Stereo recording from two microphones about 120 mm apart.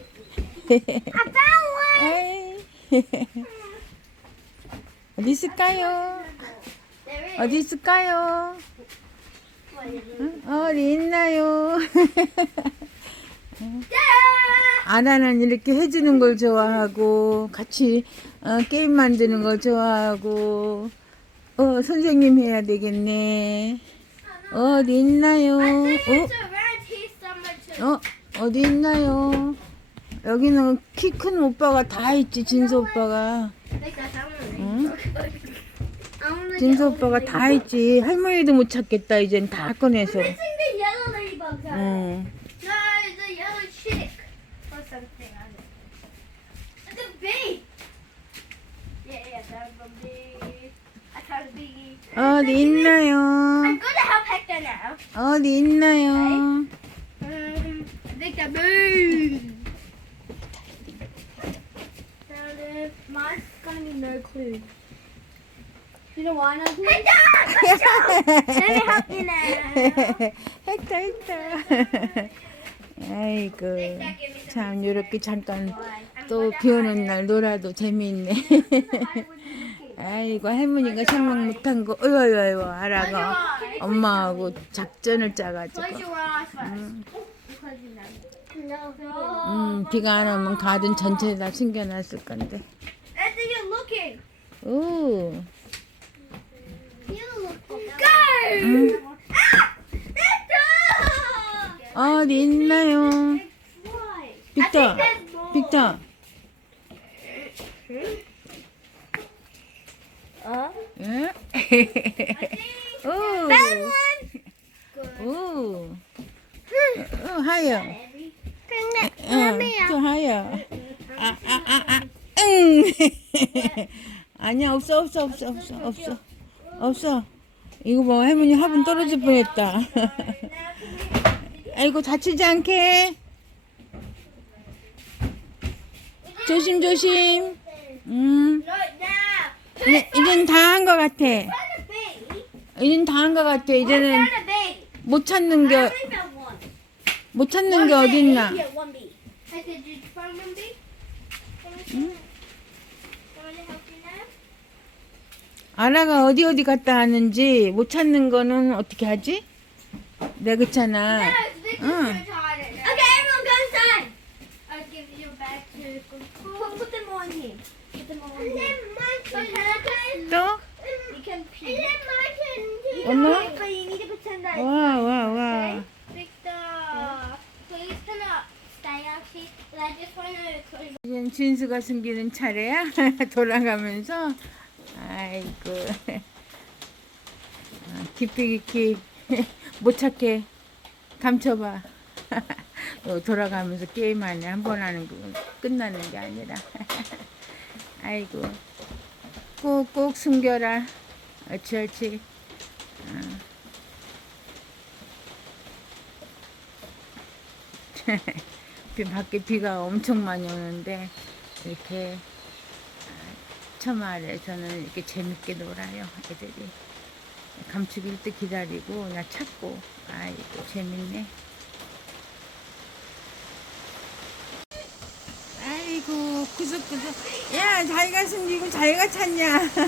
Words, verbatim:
Ay. 어디 있을까요? 어디 있을까요? 응? 어디 있나요? 아라는 이렇게 해주는 걸 좋아하고 같이 어, 게임 만드는 걸 좋아하고 어 선생님 해야 되겠네. 어디 있나요? 어? 어? 어디 있나요? 여기는 키 큰 오빠가 다 있지. 진수 오빠가. 응? 진수 오빠가 다 있지. 할머니도 못 찾겠다. 이젠 다 꺼내서. 응. 어디 있나요? I'm gonna help Hector now. 어디 있나요? Um, Victor, move. Mine's gonna be no clue. You know why no clue? Hector! Let me help you now. Hector, Hector. 아이고, 참 이렇게 잠깐 또 비오는 날 놀아도 재미있네. 아이고 할머니가 생각 못한 거 어이구 어이구 아라가 엄마하고 작전을 짜가지고 음. 음, 비가 안 오면 가든 전체에 다 숨겨놨을 건데. 오. 음. 어디 있나요? 빅터, 빅터. 어? 응? 오. 오. 어, 하여. 응, 또 하여. 아, 아, 아, 아. 응. 아니야, 없어, 없어, 없어, 없어, 없어. 없어. 이거 뭐 할머니 화분 떨어질 뻔했다. 아이고 다치지 않게. 조심 조심. 음. 이제, 이젠 다 한 것 같아. 이젠 다 한 것 같아. 이제는 못 찾는 게 못 찾는 게 어딨나? 응? 아라가 어디 어디 갔다 왔는지 못 찾는 거는 어떻게 하지? 내가 그렇잖아. 응. 또? 엄마? 와, 와, 와. 이젠 진수가 숨기는 차례야? 돌아가면서? 아이고. 깊이 깊이 못 찾게 감춰봐. 돌아가면서 게임하네. 한 번 하는 거 끝나는 게 아니라. 아이고. 꼭꼭 숨겨라. 옳지, 옳지. 어. 밖에 비가 엄청 많이 오는데 이렇게 처마을에서는 이렇게 재밌게 놀아요. 애들이 감추길 때 기다리고 나 찾고. 아이고 재밌네. 아이고 구석구석. 야 자기가 숨기고 자기가 찾냐.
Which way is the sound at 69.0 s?
30° left (ahead or behind).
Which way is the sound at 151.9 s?
55° left (ahead or behind).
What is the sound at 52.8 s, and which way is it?
Speech, 15° left (ahead or behind).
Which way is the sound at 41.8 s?
60° left (ahead or behind).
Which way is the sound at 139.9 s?
35° left (ahead or behind).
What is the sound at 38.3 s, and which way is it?
Speech, 10° left (ahead or behind).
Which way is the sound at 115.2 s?
45° left (ahead or behind).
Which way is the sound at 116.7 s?
40° left (ahead or behind).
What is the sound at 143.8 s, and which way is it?
A child's voice, 15° left (ahead or behind).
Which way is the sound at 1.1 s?
20° left (ahead or behind).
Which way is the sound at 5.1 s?
55° left (ahead or behind).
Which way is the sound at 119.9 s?
50° left (ahead or behind).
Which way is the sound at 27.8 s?
35° left (ahead or behind).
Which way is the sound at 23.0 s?
45° left (ahead or behind).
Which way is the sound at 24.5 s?
40° left (ahead or behind).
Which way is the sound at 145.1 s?
35° left (ahead or behind).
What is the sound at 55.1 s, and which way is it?
Speech, 30° left (ahead or behind).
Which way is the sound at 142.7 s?
35° left (ahead or behind).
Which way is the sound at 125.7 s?
50° left (ahead or behind).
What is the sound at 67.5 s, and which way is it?
Speech, 30° left (ahead or behind).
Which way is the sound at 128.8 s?
45° left (ahead or behind).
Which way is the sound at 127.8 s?
90° left.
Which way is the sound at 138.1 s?
45° left (ahead or behind).